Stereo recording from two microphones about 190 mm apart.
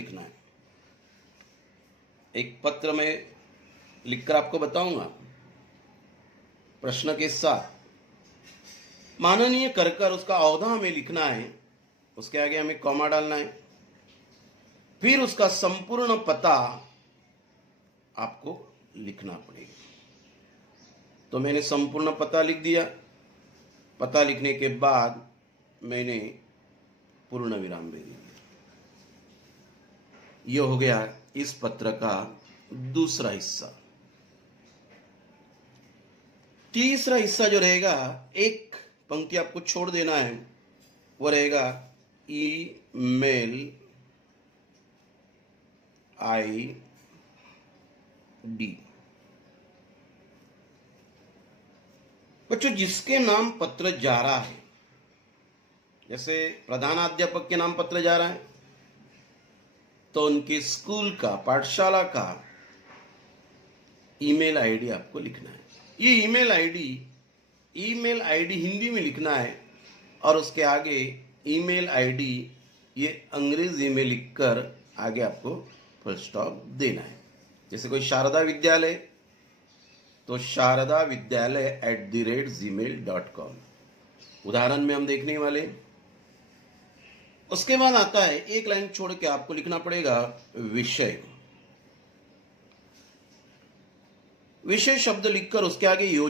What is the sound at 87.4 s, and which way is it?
Speech, 30° right (ahead or behind).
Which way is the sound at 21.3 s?
25° right (ahead or behind).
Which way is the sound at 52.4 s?
30° right (ahead or behind).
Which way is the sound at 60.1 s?
25° right (ahead or behind).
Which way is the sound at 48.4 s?
30° right (ahead or behind).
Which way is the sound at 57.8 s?
25° right (ahead or behind).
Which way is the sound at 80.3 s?
25° right (ahead or behind).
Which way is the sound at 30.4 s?
20° right (ahead or behind).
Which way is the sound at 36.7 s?
30° right (ahead or behind).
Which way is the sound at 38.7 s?
30° right (ahead or behind).